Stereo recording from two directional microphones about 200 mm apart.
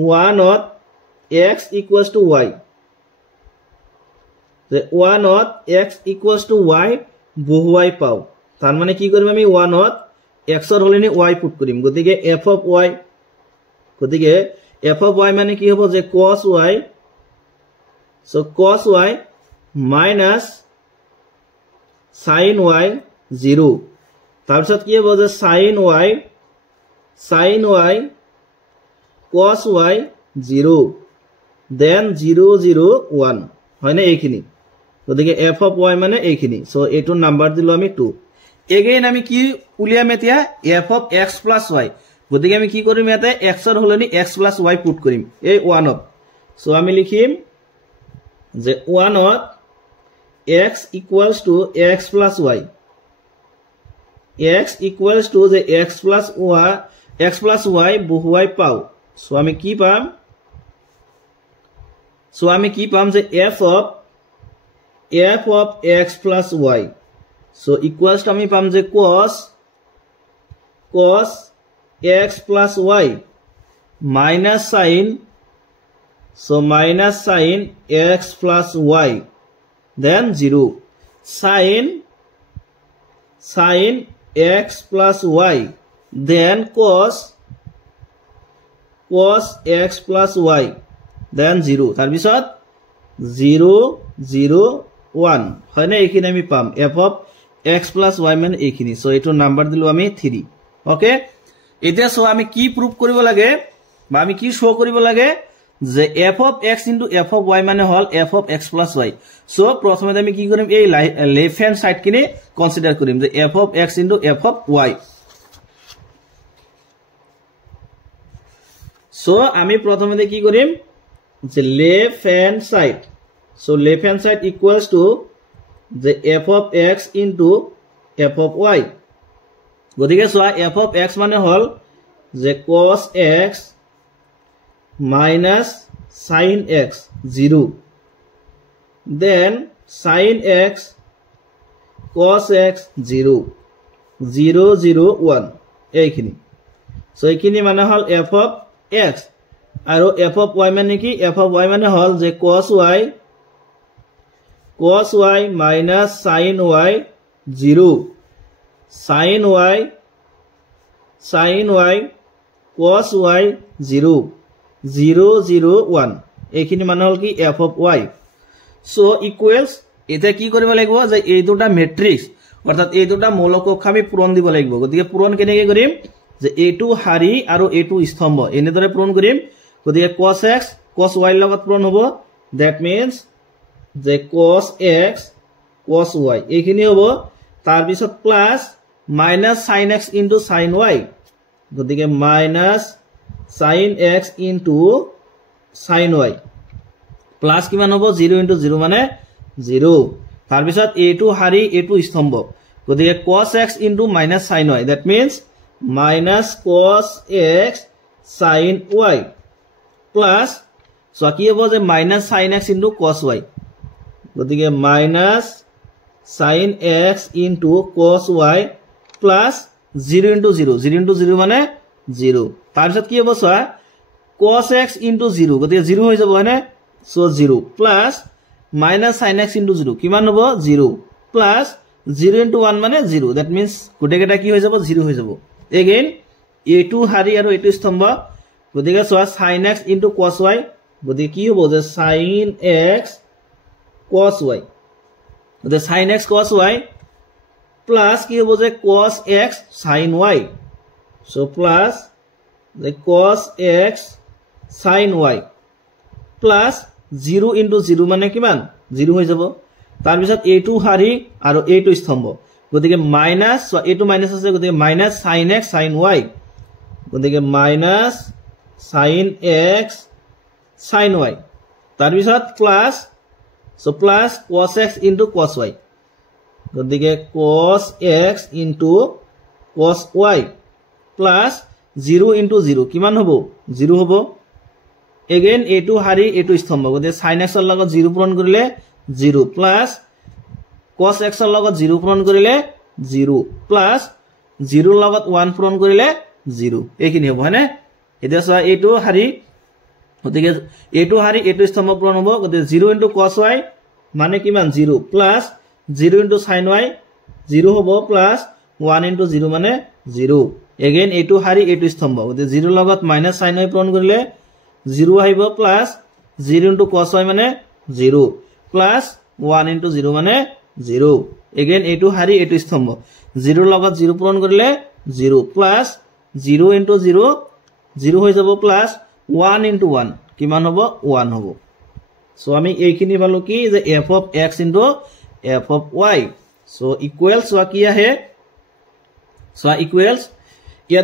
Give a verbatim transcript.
ওয়ানত x equals to y যে ওয়ানত x equals to y বহুৱাই পাও তার মানে কি কৰিম আমি ওয়ানত x ৰ হলিনি y পুট কৰিম গতিকে f of y গতিকে f of y মানে কি হ'ব যে cos y so cos y minus sin y zero তার সাথে কি হবে যে sin y sin y cos y zero then zero zero one হয় না এইখিনি গতিকে f of y মানে এইখিনি সো এটো নাম্বার দিলো আমি two এগেইন আমি কি উলিয়াম এতিয়া f of x plus y গতিকে আমি কি কৰিম ইয়াতে x ৰ হলনি x plus y পুট কৰিম এই one of সো আমি লিখিম যে one of x equals to x plus y x equals to the x plus y x plus y বহুৱাই পাও সো আমি কি পাম সো আমি কি পাম যে f of f of x plus y so equals to আমি পাম যে cos cos x plus y minus sin so minus sin x plus y then zero sin sin x plus y then cos cos x plus y then zero তার পিছত zero zero one হয় না এইখিনি আমি পাম f of x plus y মানে এইখিনি so এটো নাম্বার দিলো আমি three ওকে এতিয়া সো আমি কি প্রুফ কৰিব লাগে বা আমি কি শো কৰিব লাগে যে f of x into f of y মানে হল f of x plus y so প্রথমে আমি কি কৰিম এই লেফট হ্যান্ড সাইড কিনে কনসিডার কৰিম যে f of x into f of y so আমি প্রথমে কি কৰিম যে left hand side so left hand side equals to যে f of x into f of y গতিকে সোয়া f of x মানে হল যে cos x minus sin x zero then sin x cos x zero zero zero one এইখিনি so এইখিনি মানে হল f of x আৰু f of y মানে কি f of y মানে হল যে cos y cos y minus sin y zero sin y sin y cos y zero zero zero one এইখিনি মানে হল কি f of y so equals এটা কি কৰিব লাগিব যে এই দুটা ম্যাট্রিক্স অর্থাৎ এই দুটা মৌলকক আমি পূরণ দিব লাগিব গতিকে পূরণ কেনেকৈ কৰিম যে এটু হাৰি আৰু এটু স্তম্ভ এনেদৰে পূরণ কৰিম গতিকে cos x cos y লগত পূরণ হ'ব that means যে cos x cos y এইখিনি হ'ব তাৰ পিছত plus minus sin x into sin y গতিকে minus sin x into sin y plus কিমান হ'ব zero into zero মানে zero তাৰ পিছত a2 হাৰি a2 স্তম্ভ গতিকে cos x into minus sin y that means minus cos x sin y plus so কি হ'ব যে minus sin x into cos y গতিকে minus sin x into cos y plus zero into zero zero into zero মানে zero তাৰ পিছত কি হ'ব সা cos x into zero গতিকে zero হৈ যাব হয়নে so zero plus minus sin x into zero কিমান হ'ব zero plus zero into one মানে zero that means গোটেকেটা কি হৈ যাব zero হৈ যাব again a2 হাৰি আৰু a2 স্তম্ভ গতিকে সা sin x into cos y গতিকে কি হ'ব যে sin x cos y গতিকে sin x cos y plus কি হ'ব যে cos x sin y so plus the cos x sin y plus zero into zero মানে কিমান zero হৈ যাব তাৰ পিছত a2 হাৰি আৰু a2 স্তম্ভ গতিকে minus so a2 minus আছে গতিকে minus sin x sin y গতিকে minus sin x sin y তাৰ পিছত plus so plus cos x into cos y গতিকে cos x into cos y plus zero into zero কিমান হ'ব zero হ'ব again a2 হাৰি a2 স্তম্ভ গতিকে sin x ৰ লগত zero পূৰণ কৰিলে zero plus cos x ৰ লগত zero পূৰণ কৰিলে zero plus zero ৰ লগত one পূৰণ কৰিলে zero এইখিনি হ'ব হয়নে এতিয়া চোৱা a2 হাৰি গতিকে a2 হাৰি a2 স্তম্ভ পূৰণ হ'ব গতিকে zero into cos y মানে কিমান zero plus zero into sin y zero হ'ব plus one into zero মানে zero again a2 হাৰি a2 স্তম্ভ গতিকে zero লগত minus sin y পূৰণ কৰিলে zero আহিব plus zero into cos y মানে zero plus one into zero মানে zero again a2 হাৰি a2 স্তম্ভ zero লগত zero পূৰণ কৰিলে zero plus zero into zero zero হৈ যাব plus one into one কিমান হ'ব one হ'ব so আমি এইখিনি পালো কি যে f of x into f of y so equals so কি আহে so equals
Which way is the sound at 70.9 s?
35° right (ahead or behind).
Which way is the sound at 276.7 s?
30° right (ahead or behind).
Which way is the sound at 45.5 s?
50° right (ahead or behind).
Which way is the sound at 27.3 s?
35° right (ahead or behind).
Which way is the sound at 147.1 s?
40° right (ahead or behind).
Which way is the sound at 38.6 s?
50° right (ahead or behind).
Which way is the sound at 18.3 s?
35° right (ahead or behind).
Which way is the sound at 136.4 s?
40° right (ahead or behind).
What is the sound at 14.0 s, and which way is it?
Speech, 35° right (ahead or behind).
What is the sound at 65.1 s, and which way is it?
Speech, 35° right (ahead or behind).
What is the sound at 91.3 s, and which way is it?
Speech, 35° right (ahead or behind).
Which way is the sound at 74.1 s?
40° right (ahead or behind).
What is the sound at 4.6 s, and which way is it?
Speech, 40° right (ahead or behind).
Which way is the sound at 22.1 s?
40° right (ahead or behind).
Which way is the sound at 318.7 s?
40° right (ahead or behind).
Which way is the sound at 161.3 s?
35° right (ahead or behind).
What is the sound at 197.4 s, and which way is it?
Speech, 40° right (ahead or behind).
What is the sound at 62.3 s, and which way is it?
Speech, 45° right (ahead or behind).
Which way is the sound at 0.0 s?
40° right (ahead or behind).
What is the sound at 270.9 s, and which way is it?
Speech, 35° right (ahead or behind).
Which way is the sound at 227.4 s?
35° right (ahead or behind).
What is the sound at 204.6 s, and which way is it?
Speech, 40° right (ahead or behind).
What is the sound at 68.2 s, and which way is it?
A man's voice, 45° right (ahead or behind).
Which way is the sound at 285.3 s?
40° right (ahead or behind).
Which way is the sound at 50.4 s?
40° right (ahead or behind).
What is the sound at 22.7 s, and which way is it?
Speech, 40° right (ahead or behind).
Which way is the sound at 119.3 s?
50° right (ahead or behind).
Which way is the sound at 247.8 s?
35° right (ahead or behind).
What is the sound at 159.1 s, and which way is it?
A man's voice, 35° right (ahead or behind).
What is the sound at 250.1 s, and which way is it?
Speech, 40° right (ahead or behind).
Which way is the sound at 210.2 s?
35° right (ahead or behind).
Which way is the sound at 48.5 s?
40° right (ahead or behind).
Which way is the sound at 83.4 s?
35° right (ahead or behind).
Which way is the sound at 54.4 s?
40° right (ahead or behind).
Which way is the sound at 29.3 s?
35° right (ahead or behind).